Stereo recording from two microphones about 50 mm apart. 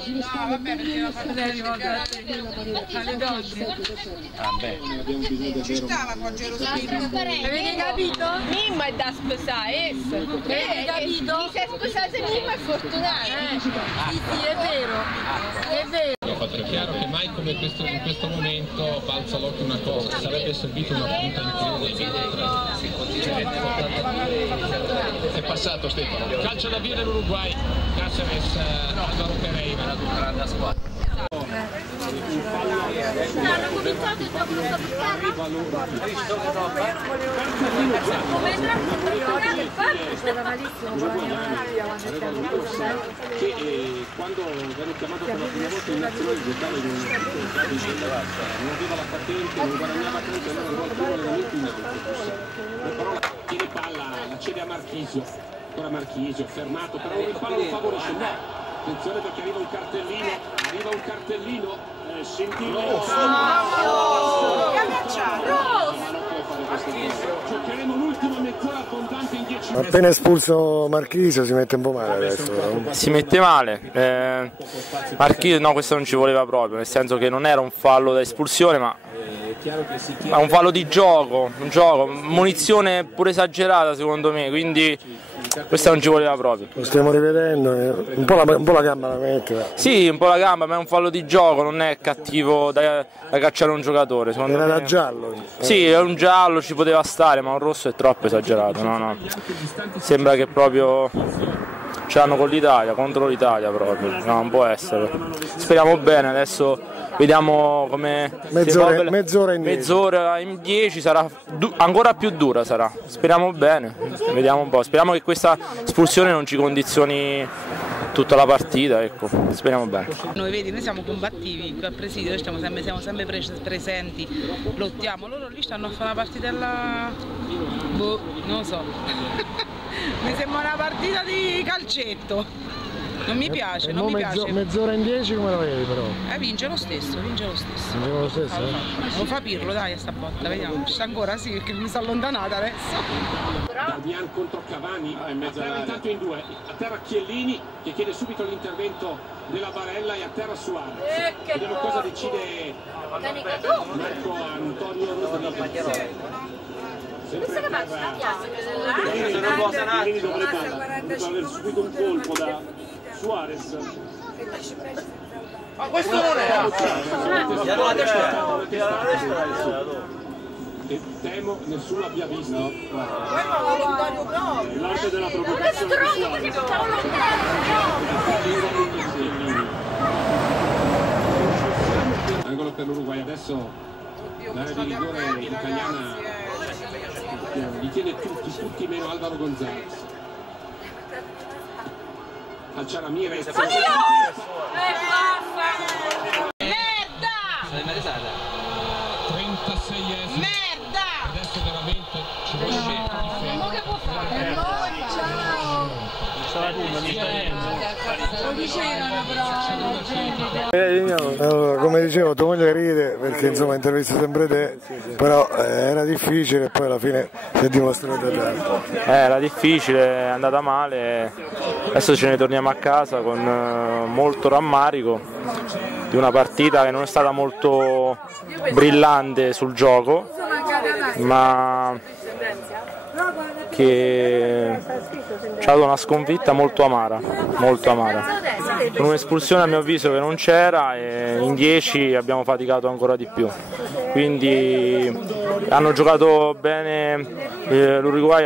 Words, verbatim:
No, vabbè, perché la alle donne. Vabbè. Ci stava qua Gerosino. Avete capito? Mimma è da sposare, avete capito? Chi si è sposato Mimma è fortunato. Eh, sì, sì, è vero. È vero. È chiaro che mai come questo, in questo momento balza all'occhio una cosa, sarebbe servito una punta in più. È passato Stefano. Calcio da birra in Uruguay, Cáceres, Álvaro Pereira. Una grande squadra. Hanno cominciato il gioco sul carro. Come entrato il fatto stava malissimo che quando venne chiamato per la prima volta in nazionale giocava in un non aveva la patente, non guadagnava tanto, allora una volta un allenamento in alto. Però tiene palla, la cede a Marchisio, ancora Marchisio, fermato, però il palla lo favorisce. No, attenzione perché arriva un cartellino, arriva un cartellino, eh, Scintille. Rosso! Giocheremo l'ultima mezz'ora abbondante in dieci minuti. Appena espulso Marchisio si mette un po' male adesso. Si mette male. Eh, Marchisio no, questo non ci voleva proprio, nel senso che non era un fallo da espulsione, ma è un fallo di gioco, un gioco, munizione pure esagerata secondo me, quindi questo non ci voleva proprio. Lo stiamo rivedendo, un po' la, un po' la gamba la mette. Sì, un po' la gamba, ma è un fallo di gioco, non è cattivo da, da cacciare un giocatore. Era da giallo. Sì, è un giallo, ci poteva stare, ma un rosso è troppo esagerato. No, no. Sembra che proprio ce l'hanno con l'Italia, contro l'Italia proprio. No, non può essere. Speriamo bene, adesso vediamo come mezz'ora mezz'ora in mezz'ora in dieci sarà ancora più dura sarà. Speriamo bene, vediamo un po'. Speriamo che questa espulsione non ci condizioni tutta la partita, ecco, speriamo bene. Noi vedi, noi siamo combattivi, qui al presidio stiamo sempre, siamo sempre presenti, lottiamo, loro lì stanno a fare una partitella, boh, non lo so, mi sembra una partita di calcetto. Non mi piace, non mi piace. Mezz'ora in dieci come la vedi però? Eh, vince lo stesso, vince lo stesso. Vince lo stesso? Allora, eh? Non fa Pirlo, dai, a sta botta, vediamo. Ci sta ancora, sì, perché mi sta allontanata adesso. Darmian contro Cavani, ah, in mezzo a intanto in due. A terra Chiellini, che chiede subito l'intervento della Barella, e a terra Suarez. Eh, vediamo cosa decide Marco Antonio Rodriguez. Sempre per Chiellini dovrebbe aver subito un colpo da Suarez. Ma questo non è! La destra! Temo nessuno abbia visto l'arte della provocazione di Suarez. Angolo per l'Uruguay, adesso l'area di rigore italiana li tiene tutti, tutti meno Álvaro González. Calcia Ramirez. Oddio! E basta! Merda! trentaseiesimo. Merda! Adesso veramente ci vuole difendere. Ma che può fare? Ciao! Allora, come dicevo, tua moglie ride perché insomma intervista sempre te, però eh, era difficile e poi alla fine si è dimostrato tanto. Eh, era difficile, è andata male, adesso ce ne torniamo a casa con eh, molto rammarico di una partita che non è stata molto brillante sul gioco, ma che ci ha dato una sconfitta molto amara, molto amara. Con un'espulsione a mio avviso che non c'era e in dieci abbiamo faticato ancora di più. Quindi hanno giocato bene eh, l'Uruguay.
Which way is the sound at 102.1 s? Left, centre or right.
Centre.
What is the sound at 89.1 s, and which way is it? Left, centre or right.
Speech, left.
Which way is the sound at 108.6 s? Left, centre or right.
Centre.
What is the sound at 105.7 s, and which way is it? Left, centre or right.
A man's voice, centre.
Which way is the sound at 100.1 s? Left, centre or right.
Centre.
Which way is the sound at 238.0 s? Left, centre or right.
Left.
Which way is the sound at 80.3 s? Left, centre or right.
Centre.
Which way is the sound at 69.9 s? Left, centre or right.
Left.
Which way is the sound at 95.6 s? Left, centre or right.
Centre.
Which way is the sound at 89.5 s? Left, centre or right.
Centre.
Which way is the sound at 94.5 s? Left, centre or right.
Left.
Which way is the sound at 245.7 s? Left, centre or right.
Centre.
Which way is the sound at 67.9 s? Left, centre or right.
Centre.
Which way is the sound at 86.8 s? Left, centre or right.
Left.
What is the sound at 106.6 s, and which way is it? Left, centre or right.
A man's voice, centre.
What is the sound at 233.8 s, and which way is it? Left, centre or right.
Speech, centre.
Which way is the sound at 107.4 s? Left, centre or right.
Right.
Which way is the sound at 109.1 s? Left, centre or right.
Left.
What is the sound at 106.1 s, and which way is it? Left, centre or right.
Speech, left.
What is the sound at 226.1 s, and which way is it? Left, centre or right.
Speech, centre.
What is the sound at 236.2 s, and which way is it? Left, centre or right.
Speech, centre.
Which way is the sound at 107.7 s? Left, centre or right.
Centre.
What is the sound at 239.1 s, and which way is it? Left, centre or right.
Speech, right.